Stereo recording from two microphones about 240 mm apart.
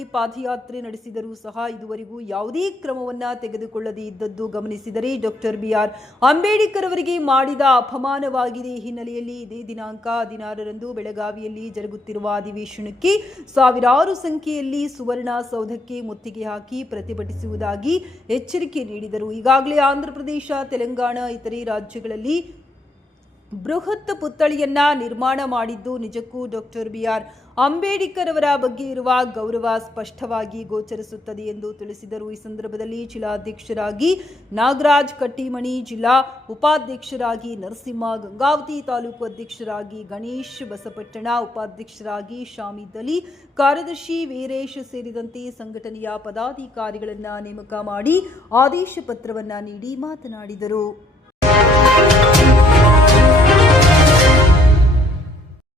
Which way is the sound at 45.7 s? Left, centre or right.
Centre.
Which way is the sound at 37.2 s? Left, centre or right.
Centre.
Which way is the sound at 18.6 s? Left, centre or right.
Centre.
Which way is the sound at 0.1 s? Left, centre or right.
Centre.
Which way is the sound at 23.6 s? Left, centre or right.
Centre.